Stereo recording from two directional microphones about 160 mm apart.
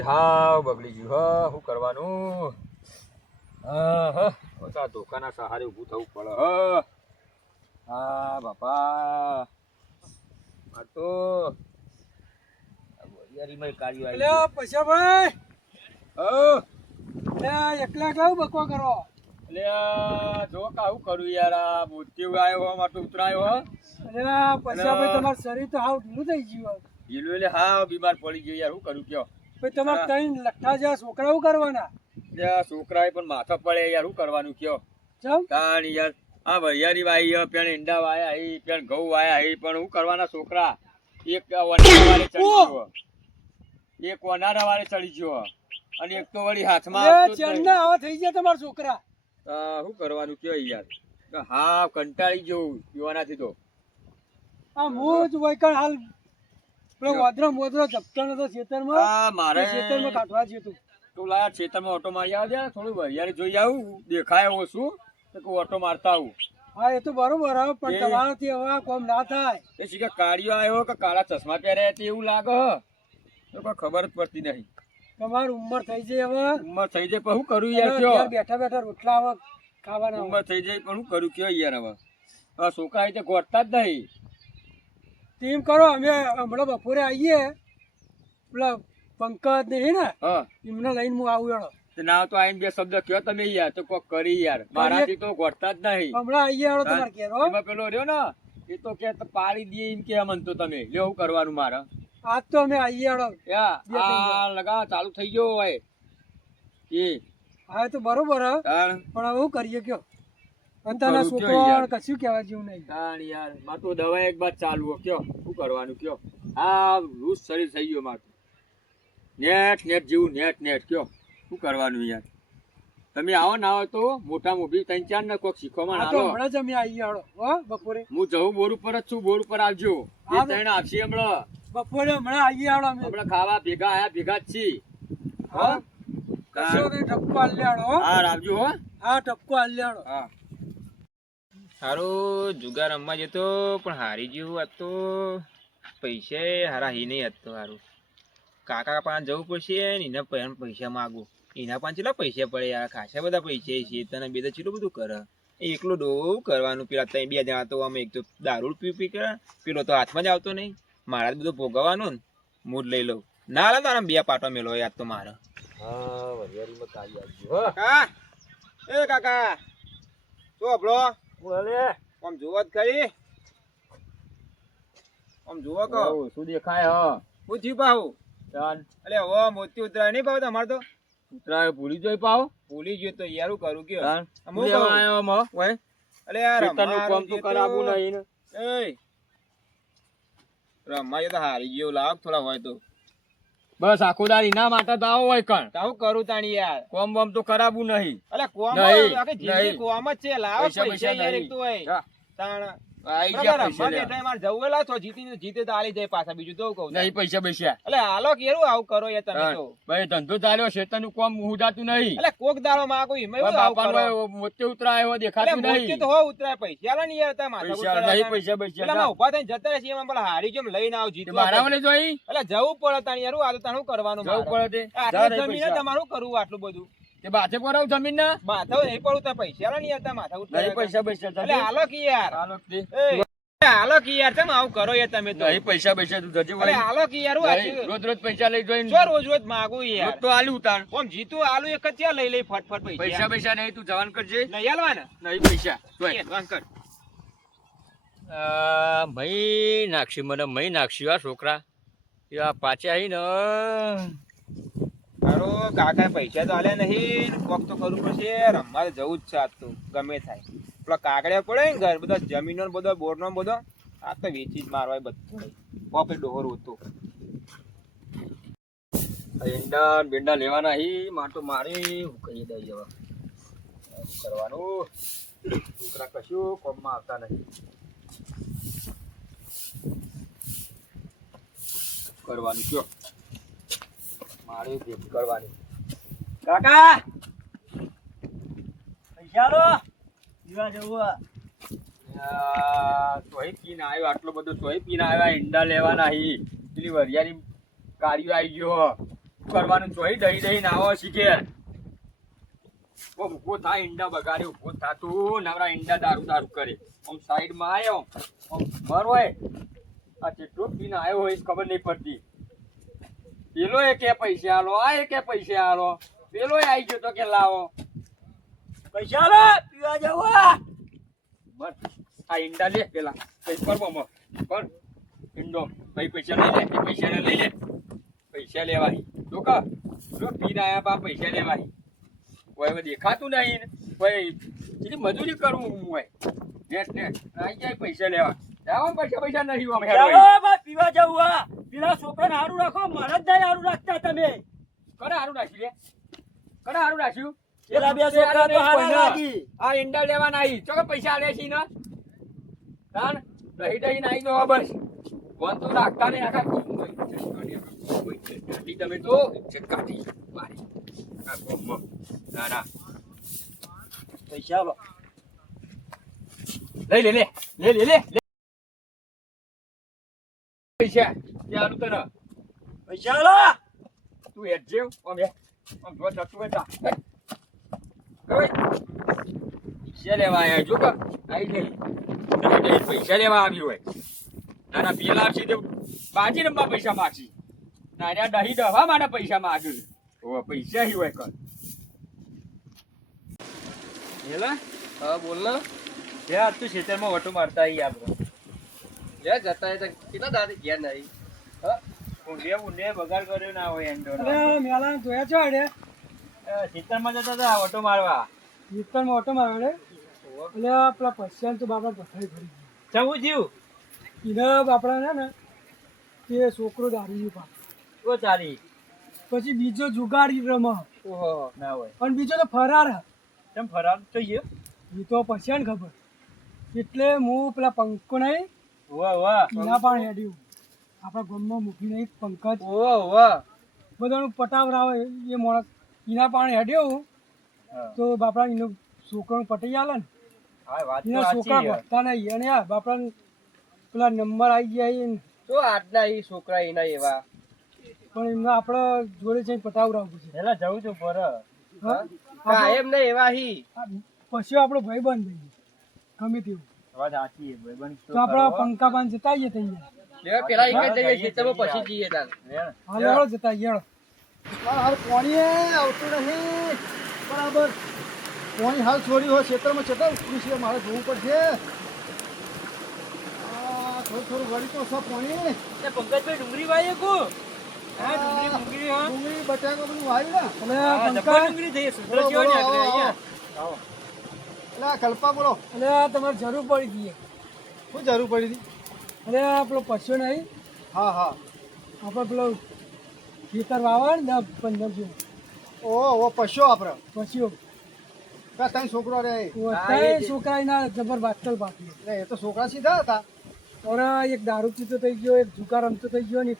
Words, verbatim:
હા બગડી ગયું. હા શું કરવાનું? હા હા બધા ધોકાના સહારે ઊભું થવું પડે. હા હા બાપા આ તો બોરિયારીમાં કાર્ય આવ્યું. પૈસા ભાઈ હ એકલા કેવું બકો કરો? એટલે જો કાવું કરું યાર, આ મોતી આવ્યો માટે ઉતરાયો. અરે પૈસા ભાઈ તમારું શરીર તો હાવ ઢીલું થઈ ગયું. ઢીલું એટલે હા બીમાર પડી ગયો યાર. શું કરું કયો? ભાઈ તમારે ત્રણ લઠ્ઠા જેવા છોકરા શું કરવાના? છોકરા પણ માથા પડે યાર. શું કરવાનું કયો? તાણ યાર આ વરિયારી વાઈ પેણ ઈંડા વાયા હી પેણ ઘઉં વાયા હી પણ શું કરવાના છોકરા? એક વનારા વાળે ચડી ગયો, એક વનારા વાળે ચડી ગયો અને એક તો વળી હાથમાં ચેરના આવા થઈ ગયા તમારા છોકરા. શું કરવાનું કયો યાર? હા કંટાળી ગયો પીવાનાથી તો. આ મોજ વૈકણ હાલ પેલો વાદરો મોદરો ઝપટાનો તો ખેતરમાં. આ મારે ખેતરમાં કાઢવા જ્યો તું. તું લાયા ખેતરમાં ઓટો મારી આવ દે, થોડું વરિયારી જોઈ આવું, દેખાય એવો શું તો ઓટો મારતા આવું. હા એ તો બરોબર હવે પણ તમારાથી હવે કોમ ના થાય. એ શીખે કાળિયો આવ્યો કે કાળા ચશ્મા પહેર્યા હતી એવું લાગે તો કોઈ ખબર જ પડતી નહીં. તમારી ઉંમર થઈ જાય હવે. ઉંમર થઈ જાય પણ શું કરું યાર? બેઠા બેઠા રોટલા હવે ખાવાના. ઉંમર થઈ જાય પણ શું કરું કયો યાર? હવે હવે છોકરા అయితే ગોઠતા જ નહીં. તેમ કરો અમે હમણાં બપોરે આવીએ પેલા પંકજ નહીં ને એમને લઈને હું આવું. ના તો આઈને બે શબ્દ કયો તમે યાર તો કોક કરી યાર. મારાથી તો ગોઠતા જ નહીં. હમણાં આવીએ હેડો તમારે ઘેર. એમાં પેલો રહ્યો ને એ તો કે પાડી દે એમ કે મન તો તમે લેવું કરવાનું મારે. આજ તો અમે આવીએ હેડો. આ લગા ચાલુ થઈ ગયો હોય એ. હા તો બરોબર હ પણ હવે શું કરીએ કયો? અંતાના છોકરા કશું કહેવા જેવું નહીં. તાણ યાર માર તો દવા એક બાદ ચાલુ કયો? શું કરવાનું કયો? આ રૂસ શરીર થઈ ગયો માર. નેટ નેટ જેવું નેટ નેટ કયો? શું કરવાનું યાર? તમે આવો ના આવો તો મોટા મોટી ત્રણ ચાર ને કોઈક શીખવામાં આવો. હમણાં જ અમે આવીએ હેડો હો બપોરે. હું જવું બોર ઉપર જ છું. બોર ઉપર આવજો. એ ત્રણ આપશે હમણાં બપોરે. હમણાં આવીએ હેડો અમે. હમણાં ખાવા ભેગા આયા ભેગા જ છીએ. હા કશો નહીં ટપકો હાલ લેડો. હા આવજો હો. હા ટપકો હાલ લેડો. હા હારું જુગાર રમવા જતો પણ હારી ગયું. આજ તો પૈસે હારા હી નહીં. આજ તો હારું કાકા પાસે જવું પડશે ને એના પૈસા માગું. એના પાસે કેટલા પૈસા પડે યાર? ખાસા બધા પૈસા છે. તને બે તો કેટલું બધું કરે. એકલો ડો કરવાનું. પેલા ત્યાં બે જણા તો અમે એક તો દારૂ પી પી કરે, પેલો તો હાથમાં જ આવતો નહીં. મારા બધું ભોગવવાનું ને મૂડ લઈ લઉં. ના લા તારા બે પાટો મેલો યાદ તો મારે. હા વરિયારીમાં કાઢી આવજો કાકા. એ કાકા શું આપણો બોલે આમ જોવા જ ખરી? આમ જોવા કહો શું દેખાય? હ પૂછી પાઉ ચાલ. અલે હો મોતી ઉતરાય નહીં પાવ તમારે તો? ઉતરાય ભૂલી જોઈ પાવ? ભૂલી ગયો તો યાર કરું કે અલે યાર કામ તો કરાવું નહીં ને. એ રમાય તો હારી ગયો લાગ થોડા હોય તો બસ આખો દાડી ના માટે તો આવો હોય કણ તાવું કરું તાણી યાર. કોમ બમ તો કરાવું નહીં. અલે કોમ આખી જિંદગી કોમ જ છે. લાવ પૈસા યાર એક તો હોય તાણ આઈ ગયા પૈસા લે. એટલે માર જવેલા તો જીતી જીતે તો આલી જાય પાછા. બીજું તો કહું નહીં પૈસા પૈસા. અલે હાલો કેરું આવું કરો યાર તમે તો? ભાઈ ધંધો ચાલ્યો શેતાનું કોમ હુજાતું નહીં. અલે કોક દાડો માં કોઈ મે બાપાનો મોતે ઉતરાયો દેખાતું નહીં. મોતે તો હો ઉતરાય પૈસા લે ને યાર તા માથા ઉતરાય નહીં પૈસા પૈસા. એટલે ઉભા થઈને જતા રહેશે એમાં પેલા હારી જેમ લઈને આવ જીત મારા મને જોઈ. અલે જવું પડે તાણી યાર. આ તો તાણું કરવાનું જવું પડે તે. આટલું જમીન તમારું કરવું આટલું બધું તે બાથે પરાવ જમીન ના માથા નહીં પડું તા પૈસા લે ને યાર તા માથા ઉતરાય નહીં પૈસા પૈસા. એટલે હાલો કે યાર હાલો કે હાલો કે યાર તમે આવું કરો યાર તમે તો? અહીં પૈસા પૈસા તું જજે ભાઈ. હાલો કે યાર રોજ રોજ પૈસા લઈ જોઈ જો રોજ રોજ માંગુ યાર તો આલુ ઉતાર. ઓમ જીતું આલુ એક જ છે લઈ લઈ ફટફટ પૈસા. પૈસા પૈસા નહીં તું જવાન કરજે. નહીં આલવાના નહીં પૈસા તો જવાન કર. આ મઈ નાખશી મને મઈ નાખશી આ છોકરા આ પાછા આવી ને. હારો કાકા પૈસા તો આલ્યા નહીં. કોક તો કરવું પડશે. રમવા જવું જ છે આજ તો ગમે થાય. પેલા કાકડિયા પડે ને ઘર બધા જમીનો બધો બોરનો બધો આ તો વેચી જ મારવાય બધું. પોપે ડોહર હતું ઈંડા બેંડા લેવાના હી માટો મારી હું કહી દઈ જવા કરવાનું છોકરા કશું કોમમાં આવતા નથી કરવાનું કયો મારે ભેટ કરવાની કાકા પૈસા લો દીવા જવું સોય પીને આવ્યો આટલો બધો સોય પીને આવ્યા ઈંડા લેવાના હી પેલી વરિયાની કાળીઓ આવી ગયો કરવાનું સોય દહી દહી ના આવો શીખે ઉભો થાય ઈંડા બગાડે ઉભો થાતું નવરા ઈંડા દારૂ દારૂ કરે આમ સાઈડમાં આવ્યો આમ મર હોય આ કેટલો પીને આવ્યો હોય ખબર નહીં પડતી પેલો એ કે પૈસા આલો આ એ કે પૈસા આલો પેલો આવી ગયો તો કે લાવો પૈસા આલો પીવા જવા મર આ ઈંડા લે પેલા કઈ પરવો મર કર ઈંડો ભાઈ પૈસા લઈ લે પૈસા લઈ લે પૈસા લેવાય તો કા જો પીને આયા બા પૈસા લેવાય કોઈ દેખાતું નહીં કોઈ કેટલી મજૂરી કરું હું હોય નેટ નેટ આવી જાય પૈસા લેવા જાઓ પૈસા પૈસા નહીં અમે પીવા જવું પેલા છોકરાને હારું રાખો મારા જ હારું રાખતા તમે કરે હારું રાખી લે કરે હારું રાખ્યું પેલા બે છોકરા તો હારા રાખી આ ઈંડા લેવાના આવી તો પૈસા આલે છે ને તાણ દહી દહી નાઈ દો બસ કોણ તો રાખતા નહીં આખા તમે તો કાઢી મારી ના ના પૈસા લો લઈ લે લે લે લે લે પૈસા ચાલુ તને પૈસા લો તું હેડ જેવ ઓમ હે ઓમ જો જતું હોય તા કઈ પૈસા લેવા આયા જો કે આઈ ગઈ તમે પૈસા લેવા આવ્યો હોય ના ના પેલા સીધે બાજી રમવા પૈસા માગી ના રે દહી દવા માટે પૈસા માગ્યું ઓ પૈસા હી હોય કર હેલા હા બોલ ના યાર તું ખેતરમાં વટો મારતા હી આપણો યાર જતા હે તો કેટલા દાદી ગયા નહીં હા ઉંડે ઉંડે બગાડ કર્યો ના હોય એન્ડો અરે મેલા જોયા છો અડે ખેતરમાં જતા હતા વટો મારવા ખેતરમાં વટો મારવા રે એટલે આપણા પૈસા તો બાપા પથારી ભરી ગઈ જવું જીવ કીધા બાપડા ને કે છોકરો દારૂ પા ઓ ચાલી પછી બીજો જુગાડી રમ ઓહો ના હોય પણ બીજો તો ફરાર કેમ ફરાર તો એ એ તો પછી ને ખબર એટલે હું પેલા પંકો નહીં વાહ વાહ ના પણ હેડ્યું આપણા ગામમાં મૂકી નહીં પંકજ ઓહ વાહ બધાનું પટાવરાવે એ મોણસ એના પાણી હેડ્યો તો બાપડા એનો છોકરાનું પટાઈ આલે ને હા વાત તો છોકરા ભરતા નહીં અને યાર બાપડા પેલા નંબર આવી ગયા તો આજના એ છોકરા એના એવા પણ એમને આપણે જોડે જઈને પટાવરાવું છે પેલા જવું છું પર હા એમ નહીં એવા હી પછી આપણો ભાઈ બંધ થઈ ગયો ગમે તેવું વાત સાચી છે ભાઈ બંધ તો આપણા પંકા બાંધ જતા જઈએ થઈ જાય પેલા એક જ જઈએ ખેતરમાં પછી જઈએ તાર હાલો જતા યાર હાલ પાણી આવતું નહીં બરાબર પાણી હાલ છોડી હોય ખેતરમાં ચટલ કૃષિ મારે જોવું પડશે આ થોડું થોડું વળી તો સબ પાણી એ પંકજભાઈ ડુંગળી વાય કો હા ડુંગળી ડુંગળી હા ડુંગળી બટાકા બધું વાય ને અને પંકા ડુંગળી થઈ સુધર જેવો ને અહીંયા આવો એટલે કલ્પા બોલો એટલે તમારે જરૂર પડી ગઈ શું જરૂર પડી હતી અરે પેલો પશુ નહીં હા હા આપણે પેલો ખેતર વાવે ને દસ પંદર જેવું ઓ ઓ પશુ આપણે પશુ ત્રણ છોકરા રે ત્રણ છોકરા એના જબર બાટલ બાકી એ તો છોકરા સીધા હતા और एक दारू पीतो થઈ ગયો એક જુગાર રમતો થઈ ગયો ને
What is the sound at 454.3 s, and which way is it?
Speech, 35° left (ahead or behind).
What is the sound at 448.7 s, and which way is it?
Speech, 40° left (ahead or behind).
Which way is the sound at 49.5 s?
45° left (ahead or behind).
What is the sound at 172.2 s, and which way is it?
Speech, centre (ahead or behind).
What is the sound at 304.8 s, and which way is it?
Speech, centre (ahead or behind).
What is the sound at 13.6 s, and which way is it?
Speech, 50° left (ahead or behind).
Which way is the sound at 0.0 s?
25° left (ahead or behind).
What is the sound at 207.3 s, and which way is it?
Speech, 15° left (ahead or behind).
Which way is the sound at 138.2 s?
20° left (ahead or behind).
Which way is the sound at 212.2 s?
5° right (ahead or behind).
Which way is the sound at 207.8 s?
Centre (ahead or behind).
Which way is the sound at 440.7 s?
15° left (ahead or behind).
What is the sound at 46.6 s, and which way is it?
Speech, 50° left (ahead or behind).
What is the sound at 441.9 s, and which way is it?
Speech, 40° left (ahead or behind).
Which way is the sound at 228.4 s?
Centre (ahead or behind).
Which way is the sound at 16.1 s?
10° left (ahead or behind).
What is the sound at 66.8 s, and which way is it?
Speech, 5° right (ahead or behind).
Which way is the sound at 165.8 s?
20° left (ahead or behind).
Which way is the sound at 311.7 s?
10° right (ahead or behind).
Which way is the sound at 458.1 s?
35° left (ahead or behind).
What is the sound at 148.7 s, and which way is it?
Speech, 10° left (ahead or behind).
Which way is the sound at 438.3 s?
25° left (ahead or behind).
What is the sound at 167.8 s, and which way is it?
Speech, centre (ahead or behind).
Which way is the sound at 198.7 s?
15° left (ahead or behind).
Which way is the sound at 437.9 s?
35° left (ahead or behind).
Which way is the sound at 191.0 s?
5° left (ahead or behind).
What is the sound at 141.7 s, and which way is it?
Speech, 10° left (ahead or behind).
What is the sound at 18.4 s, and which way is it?
Speech, centre (ahead or behind).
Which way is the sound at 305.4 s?
30° left (ahead or behind).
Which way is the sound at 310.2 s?
5° left (ahead or behind).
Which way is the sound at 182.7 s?
5° right (ahead or behind).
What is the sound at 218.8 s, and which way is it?
Speech, 5° right (ahead or behind).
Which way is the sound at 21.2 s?
45° left (ahead or behind).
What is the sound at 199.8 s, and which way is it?
Speech, 5° right (ahead or behind).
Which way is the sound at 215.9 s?
5° right (ahead or behind).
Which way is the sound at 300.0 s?
15° left (ahead or behind).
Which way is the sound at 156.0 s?
10° left (ahead or behind).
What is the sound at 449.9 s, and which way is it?
Speech, 20° left (ahead or behind).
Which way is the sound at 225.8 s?
Centre (ahead or behind).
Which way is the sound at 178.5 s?
30° left (ahead or behind).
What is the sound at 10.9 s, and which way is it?
Speech, 10° left (ahead or behind).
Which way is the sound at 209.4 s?
15° left (ahead or behind).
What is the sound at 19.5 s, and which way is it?
Speech, 50° left (ahead or behind).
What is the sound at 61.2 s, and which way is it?
Speech, 40° left (ahead or behind).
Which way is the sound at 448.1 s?
30° left (ahead or behind).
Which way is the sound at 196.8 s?
10° left (ahead or behind).